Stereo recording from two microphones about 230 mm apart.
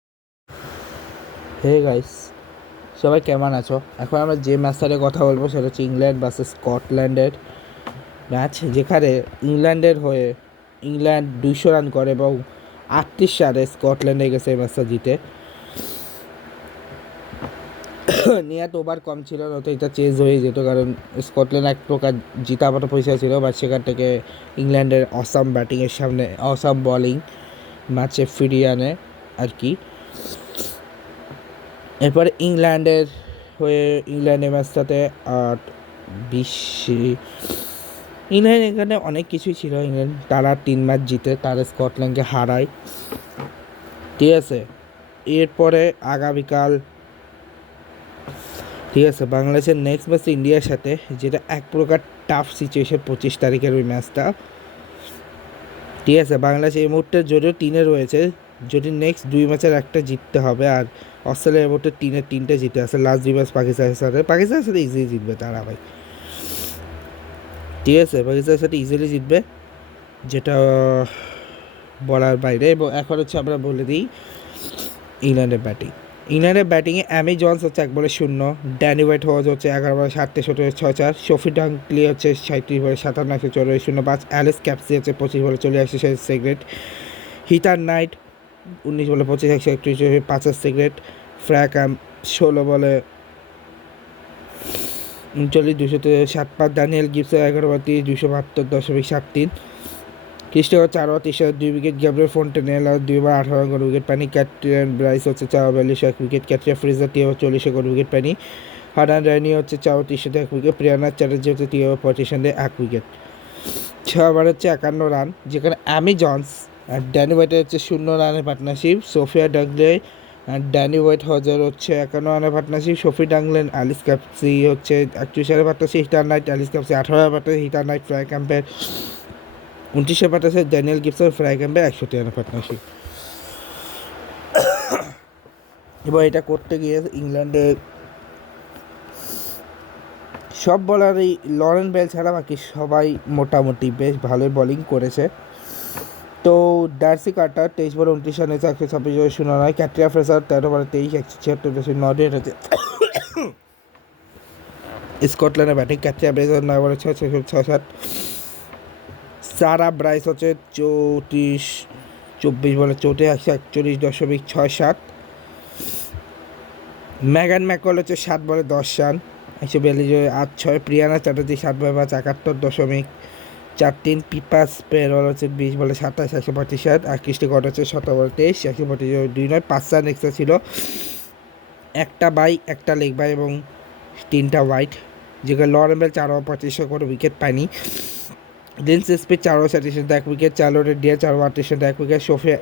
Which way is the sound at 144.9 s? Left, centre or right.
Left.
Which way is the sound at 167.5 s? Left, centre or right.
Left.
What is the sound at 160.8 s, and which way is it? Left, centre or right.
Speech, left.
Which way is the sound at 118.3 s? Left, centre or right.
Left.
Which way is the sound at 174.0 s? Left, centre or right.
Left.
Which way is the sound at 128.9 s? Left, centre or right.
Centre.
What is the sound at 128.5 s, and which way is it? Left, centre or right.
Speech, left.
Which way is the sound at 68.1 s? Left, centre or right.
Left.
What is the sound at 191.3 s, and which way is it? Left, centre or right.
Speech, left.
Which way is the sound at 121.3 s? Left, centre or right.
Left.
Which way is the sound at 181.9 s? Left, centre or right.
Left.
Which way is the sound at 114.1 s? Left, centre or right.
Left.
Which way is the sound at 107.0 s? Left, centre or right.
Left.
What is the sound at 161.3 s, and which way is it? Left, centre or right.
Speech, left.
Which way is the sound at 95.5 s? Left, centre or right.
Left.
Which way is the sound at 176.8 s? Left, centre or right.
Left.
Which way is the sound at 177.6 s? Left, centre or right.
Left.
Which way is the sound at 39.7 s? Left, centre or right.
Left.